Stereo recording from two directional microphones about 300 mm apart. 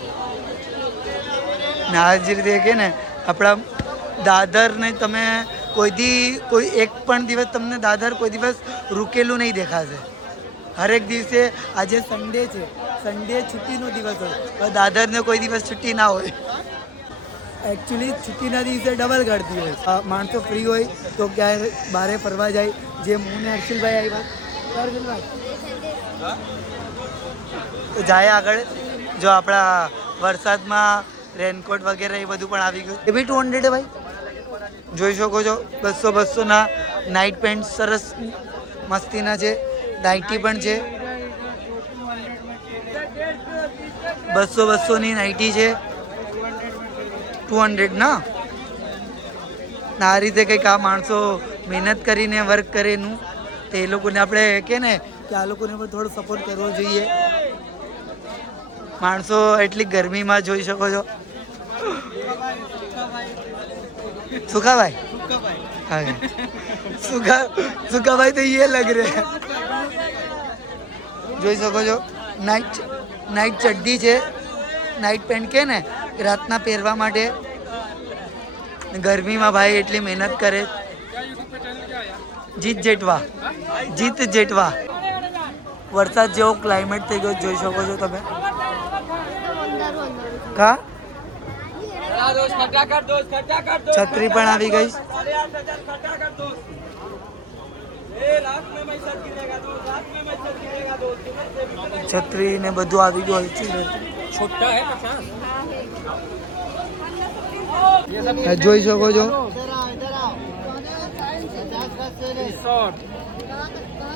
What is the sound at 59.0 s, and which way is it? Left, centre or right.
Speech, centre.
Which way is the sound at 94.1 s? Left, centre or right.
Centre.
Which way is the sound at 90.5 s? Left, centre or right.
Centre.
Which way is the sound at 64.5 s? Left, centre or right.
Centre.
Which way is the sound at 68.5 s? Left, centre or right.
Centre.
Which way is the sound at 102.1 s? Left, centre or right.
Centre.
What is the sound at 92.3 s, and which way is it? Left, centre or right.
Speech, right.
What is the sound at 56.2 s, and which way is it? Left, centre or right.
Speech, left.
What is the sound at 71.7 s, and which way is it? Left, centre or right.
A woman's voice, centre.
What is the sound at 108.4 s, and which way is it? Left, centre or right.
Speech, centre.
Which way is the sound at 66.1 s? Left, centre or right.
Left.